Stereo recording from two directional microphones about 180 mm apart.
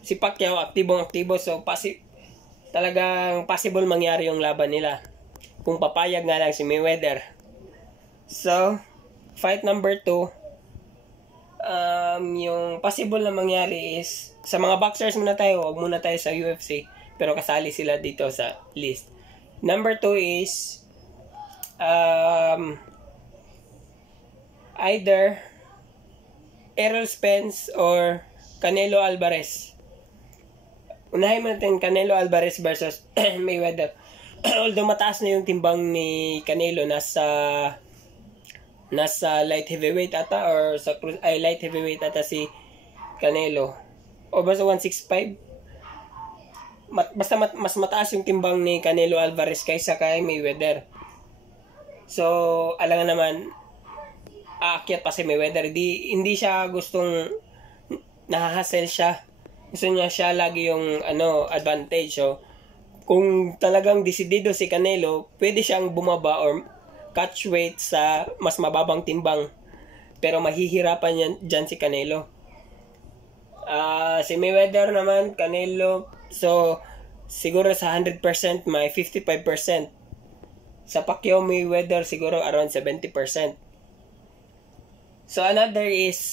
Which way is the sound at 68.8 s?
5° right (ahead or behind).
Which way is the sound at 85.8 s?
5° right (ahead or behind).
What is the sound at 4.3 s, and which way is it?
Speech, 35° right (ahead or behind).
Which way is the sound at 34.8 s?
30° right (ahead or behind).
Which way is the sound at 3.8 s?
5° right (ahead or behind).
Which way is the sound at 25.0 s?
25° right (ahead or behind).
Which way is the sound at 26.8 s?
30° right (ahead or behind).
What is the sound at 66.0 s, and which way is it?
Speech, 35° right (ahead or behind).